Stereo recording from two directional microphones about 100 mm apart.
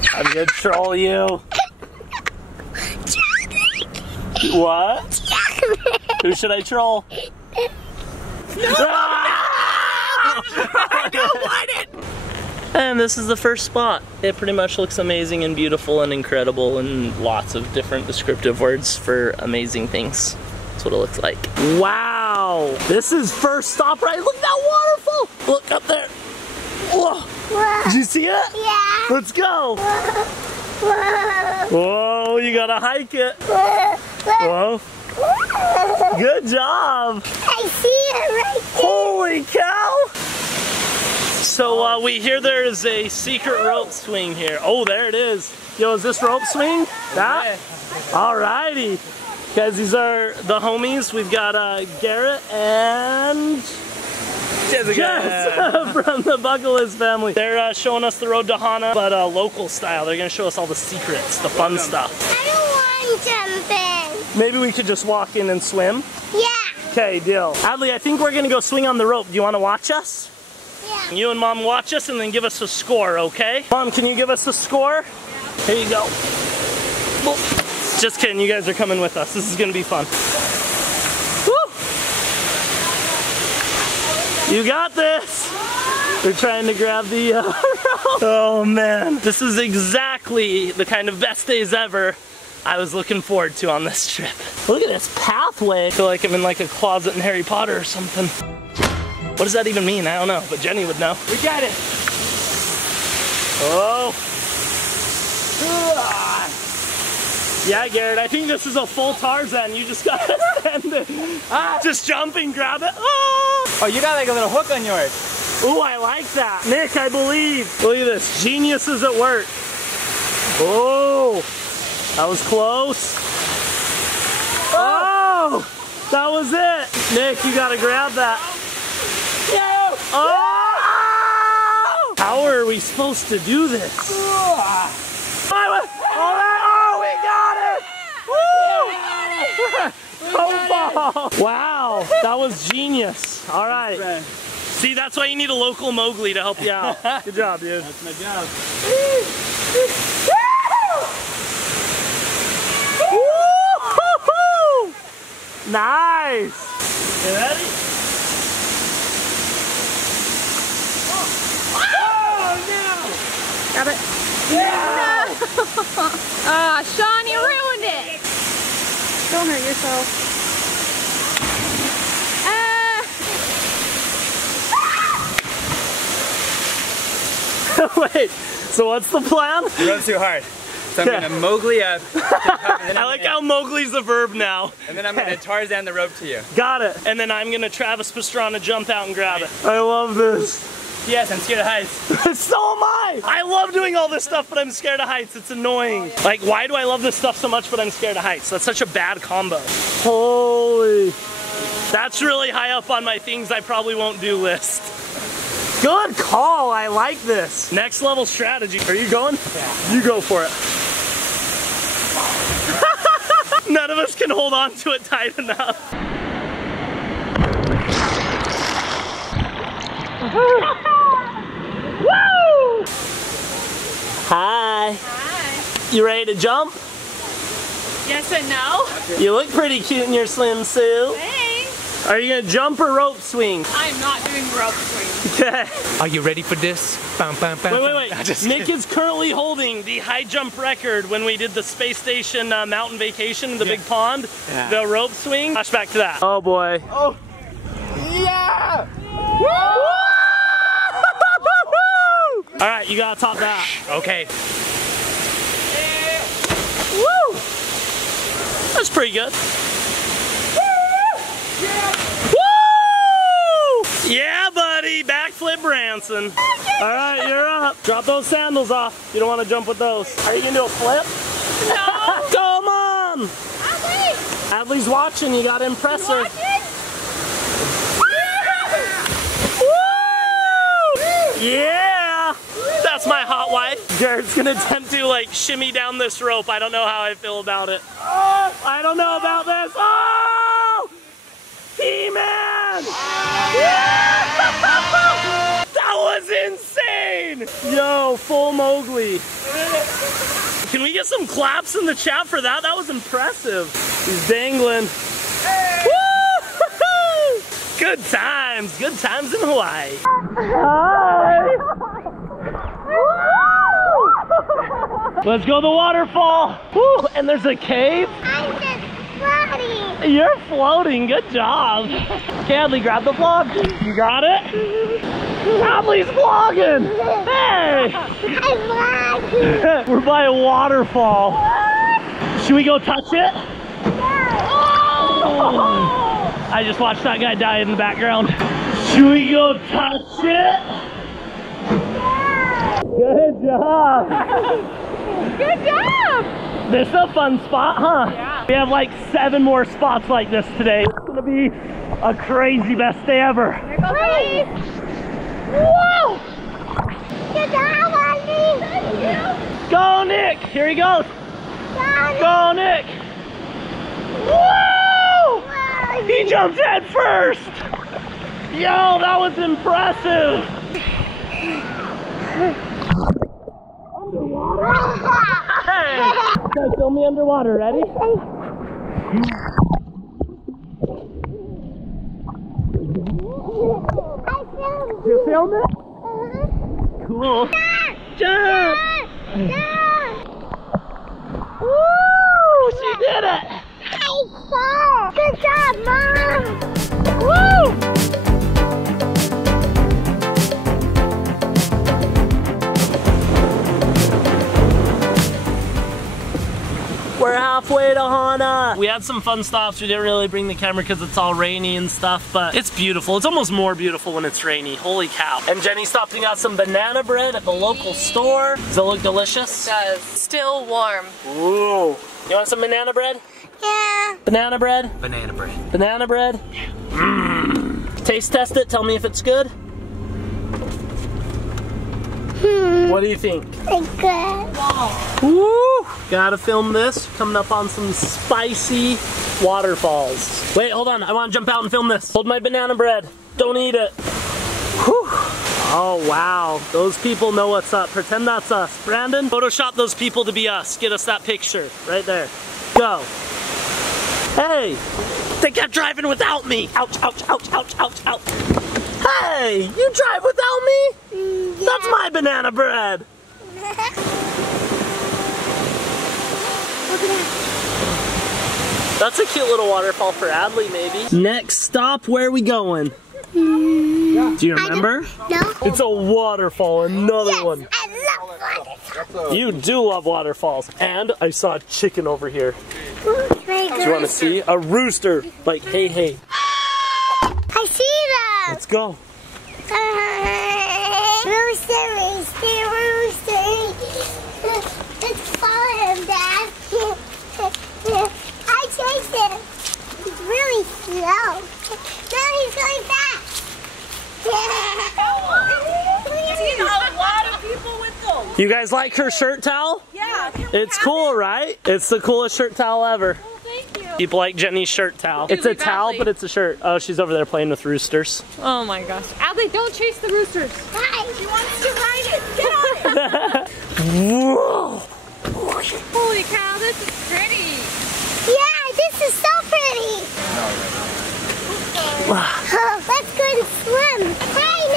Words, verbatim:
I'm gonna troll you. Chocolate. What? Chocolate. Who should I troll? No! I don't want it! And this is the first spot. It pretty much looks amazing and beautiful and incredible and lots of different descriptive words for amazing things. That's what it looks like. Wow! This is first stop right. Look at that waterfall! Look up there. Whoa! Whoa. Did you see it? Yeah. Let's go. Whoa! Whoa. Whoa, you gotta hike it. Whoa. Whoa. Good job. I see it right there. Holy cow! So uh, we hear there's a secret rope swing here. Oh, there it is. Yo, is this rope swing? That? Alrighty. Guys, these are the homies. We've got uh, Garrett and Jessica Jess from the Buckleless family. They're uh, showing us the road to Hana, but uh, local style. They're gonna show us all the secrets, the fun stuff. I don't want to jump in. Maybe we could just walk in and swim? Yeah. Okay, deal. Adley, I think we're gonna go swing on the rope. Do you wanna watch us? Yeah. You and Mom watch us and then give us a score, okay? Mom, can you give us a score? Yeah. Here you go. Oh. Just kidding, you guys are coming with us. This is gonna be fun. Woo! You got this! They're trying to grab the uh, rope. Oh man. This is exactly the kind of best days ever I was looking forward to on this trip. Look at this pathway. I feel like I'm in like a closet in Harry Potter or something. What does that even mean? I don't know, but Jenny would know. We got it. Oh. Yeah, Garrett, I think this is a full Tarzan. You just gotta stand it. Ah. Just jumping, grab it. Oh. Oh, you got like a little hook on yours. Ooh, I like that. Nick, I believe. Look at this. Genius is at work. Oh, that was close. Oh, that was it. Nick, you gotta grab that. No. Oh! How are we supposed to do this? Oh, oh we got it! Woo! Oh, wow, that was genius. All right. See, that's why you need a local Mowgli to help you out. Good job, dude. That's my job. Nice. You ready? Got it. Yeah. No. Ah, Sean, you ruined it. Don't hurt yourself. Uh. Wait. So what's the plan? You run too hard. So I'm yeah. gonna Mowgli up. I like how Mowgli's the verb now. And then I'm gonna Tarzan the rope to you. Got it. And then I'm gonna Travis Pastrana jump out and grab right. it. I love this. Yes, I'm scared of heights. So am I! I love doing all this stuff, but I'm scared of heights. It's annoying. Oh, yeah. Like, why do I love this stuff so much, but I'm scared of heights? That's such a bad combo. Holy. That's really high up on my things I probably won't do list. Good call. I like this. Next level strategy. Are you going? Yeah. You go for it. None of us can hold on to it tight enough. Woo! Hi. Hi. You ready to jump? Yes and no. You look pretty cute in your swimsuit. Thanks. Are you gonna jump or rope swing? I'm not doing rope swing. Okay. Are you ready for this? Bam, bam, bam, wait, wait, wait. No, just Nick kidding. is currently holding the high jump record when we did the space station uh, mountain vacation in the yeah. big pond. Yeah. The rope swing. Flashback to that. Oh boy. Oh. Yeah! Woo! All right, you gotta top that. Okay. Woo! That's pretty good. Woo! Yeah, buddy. Backflip Branson. All right, you're up. Drop those sandals off. You don't want to jump with those. Are you gonna do a flip? No. Come on. Adley. Adley's watching. You gotta impress her. Yeah! That's my hot wife. Jared's gonna attempt to like shimmy down this rope. I don't know how I feel about it. Oh, I don't know about this. Oh! He-Man! Yeah! That was insane! Yo, full Mowgli. Can we get some claps in the chat for that? That was impressive. He's dangling. Hey. Woo! Good times, good times in Hawaii. Hi! Let's go to the waterfall. Woo! And there's a cave. I'm just floating. You're floating, good job. Cadley, grab the vlog. You got it? Cadley's vlogging. Hey! I'm vlogging. We're by a waterfall. What? Should we go touch it? Yeah. Oh! I just watched that guy die in the background. Should we go touch it? Yeah. Good job. Good job. This is a fun spot, huh? Yeah. We have like seven more spots like this today. It's gonna be a crazy best day ever. Here goes Ellie. Whoa! Good job, Ellie. Thank you. Go, Nick. Here he goes. Go, Go Nick. Whoa! Whoa! He jumped head first. Yo, that was impressive. Underwater. Hey. Okay, film me underwater. Ready? You film it? Uh-huh. Cool. Jump! Jump! Jump! Woo! She did it! I saw! Good job, Mom! Woo! We're halfway to Hana. We had some fun stops. We didn't really bring the camera because it's all rainy and stuff, but it's beautiful. It's almost more beautiful when it's rainy. Holy cow. And Jenny stopped and got some banana bread at the local store. Does it look delicious? It does. Still warm. Ooh. You want some banana bread? Yeah. Banana bread? Banana bread. Banana bread? Yeah. Mm. Taste test it. Tell me if it's good. Hmm. What do you think? It's good. Wow. Woo! Gotta film this. Coming up on some spicy waterfalls. Wait, hold on. I want to jump out and film this. Hold my banana bread. Don't eat it. Whew. Oh, wow. Those people know what's up. Pretend that's us. Brandon, Photoshop those people to be us. Get us that picture right there. Go. Hey, they kept driving without me. Ouch, ouch, ouch, ouch, ouch, ouch. Hey, you drive without me? Mm, yeah. That's my banana bread. Look at that. That's a cute little waterfall for Adley, maybe. Next stop, where are we going? Mm, Do you remember? No. It's a waterfall, another yes, one. I love waterfalls. You do love waterfalls. And I saw a chicken over here. Ooh, do you want to see? A rooster. Like, hey, hey. I see them. Let's go. Uh, rooster, rooster, rooster. Let's follow him, Dad. I chased him. He's really slow. Now he's going fast. Seen a lot of people with them. You guys like her shirt towel? Yeah. It's cool, it? right? It's the coolest shirt towel ever. Oh, thank you. People like Jenny's shirt towel. It's a towel, Adley. But it's a shirt. Oh, she's over there playing with roosters. Oh my gosh. Adley, don't chase the roosters. Hi. She wants to ride it. Get on it. Whoa. Holy cow, this is pretty. Yeah, this is so pretty. Let's go and swim. Hi.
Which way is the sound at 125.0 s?
20° right (ahead or behind).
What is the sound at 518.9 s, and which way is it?
Speech, 20° right (ahead or behind).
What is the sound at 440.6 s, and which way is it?
Speech, 80° left.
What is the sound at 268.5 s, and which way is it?
Speech, 30° left (ahead or behind).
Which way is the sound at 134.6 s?
75° left (ahead or behind).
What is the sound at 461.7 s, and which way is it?
Speech, 5° left (ahead or behind).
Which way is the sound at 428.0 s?
50° left (ahead or behind).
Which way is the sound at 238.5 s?
65° left (ahead or behind).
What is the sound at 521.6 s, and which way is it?
Music, 30° right (ahead or behind).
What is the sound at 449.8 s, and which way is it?
Speech, centre (ahead or behind).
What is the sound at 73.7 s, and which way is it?
Speech, 35° left (ahead or behind).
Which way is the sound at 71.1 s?
5° right (ahead or behind).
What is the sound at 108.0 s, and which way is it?
Speech, 30° left (ahead or behind).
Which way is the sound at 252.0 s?
40° left (ahead or behind).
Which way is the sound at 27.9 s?
40° left (ahead or behind).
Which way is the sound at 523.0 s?
25° left (ahead or behind).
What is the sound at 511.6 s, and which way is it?
Speech, 30° left (ahead or behind).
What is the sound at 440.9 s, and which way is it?
Speech, 60° left (ahead or behind).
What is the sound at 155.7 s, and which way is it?
Speech, 20° right (ahead or behind).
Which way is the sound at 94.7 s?
55° left (ahead or behind).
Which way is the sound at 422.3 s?
60° left (ahead or behind).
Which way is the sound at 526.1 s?
30° right (ahead or behind).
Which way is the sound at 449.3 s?
15° right (ahead or behind).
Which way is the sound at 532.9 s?
15° left (ahead or behind).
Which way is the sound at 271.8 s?
60° left (ahead or behind).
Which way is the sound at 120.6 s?
20° right (ahead or behind).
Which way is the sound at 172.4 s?
10° left (ahead or behind).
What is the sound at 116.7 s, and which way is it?
Speech, 25° right (ahead or behind).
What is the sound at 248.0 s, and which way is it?
Baby cry, 45° left (ahead or behind).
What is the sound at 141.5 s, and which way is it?
Speech, 65° left (ahead or behind).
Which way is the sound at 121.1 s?
25° right (ahead or behind).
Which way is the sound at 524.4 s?
50° left (ahead or behind).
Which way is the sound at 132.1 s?
5° right (ahead or behind).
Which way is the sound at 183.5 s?
5° left (ahead or behind).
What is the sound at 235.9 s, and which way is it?
Speech, 20° right (ahead or behind).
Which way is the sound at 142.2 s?
50° left (ahead or behind).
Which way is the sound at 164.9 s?
5° right (ahead or behind).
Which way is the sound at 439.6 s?
5° left (ahead or behind).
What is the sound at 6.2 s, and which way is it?
Speech, 55° left (ahead or behind).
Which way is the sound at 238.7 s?
50° left (ahead or behind).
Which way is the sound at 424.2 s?
60° left (ahead or behind).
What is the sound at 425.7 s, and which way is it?
Speech, 70° left (ahead or behind).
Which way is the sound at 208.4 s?
30° right (ahead or behind).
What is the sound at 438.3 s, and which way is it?
A child's voice, 5° left (ahead or behind).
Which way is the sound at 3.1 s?
Centre (ahead or behind).